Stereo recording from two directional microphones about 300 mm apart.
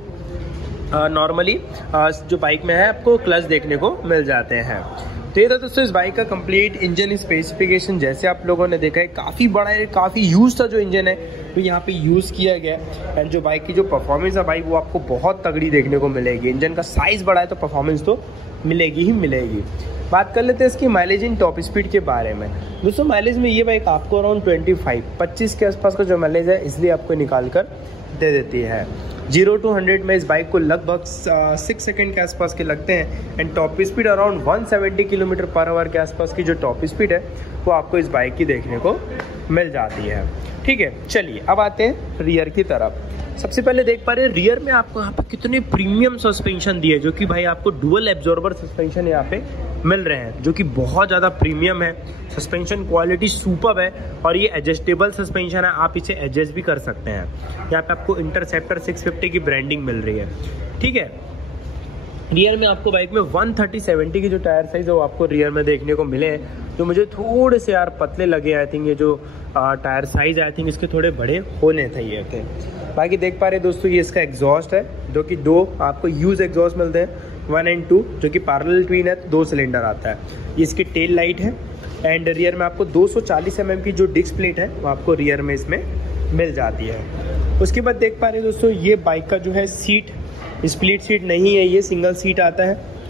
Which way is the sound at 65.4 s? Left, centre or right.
Centre.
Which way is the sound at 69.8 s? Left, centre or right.
Centre.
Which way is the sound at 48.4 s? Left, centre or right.
Centre.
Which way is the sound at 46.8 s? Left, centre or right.
Centre.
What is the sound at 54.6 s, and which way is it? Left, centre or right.
A man's voice, right.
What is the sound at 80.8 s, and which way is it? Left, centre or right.
Speech, right.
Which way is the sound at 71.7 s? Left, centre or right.
Right.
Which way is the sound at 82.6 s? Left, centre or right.
Centre.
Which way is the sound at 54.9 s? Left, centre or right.
Centre.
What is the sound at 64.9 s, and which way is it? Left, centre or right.
A man's voice, centre.